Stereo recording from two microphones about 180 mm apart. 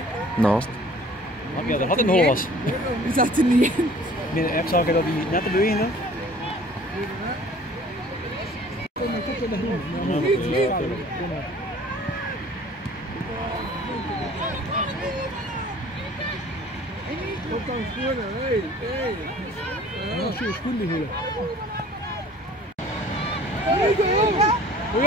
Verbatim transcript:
Naast. Ja, dat had ik nog was. Ik zat er niet in. Ik heb zaken dat hij net te bewegen. Kom maar, tot in de grond. Niet, niet. Kom dan schoenen, hé, hé. Als je schoenen willen.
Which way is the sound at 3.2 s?
50° right (ahead or behind).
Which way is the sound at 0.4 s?
5° left (ahead or behind).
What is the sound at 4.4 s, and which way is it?
Speech, 55° left (ahead or behind).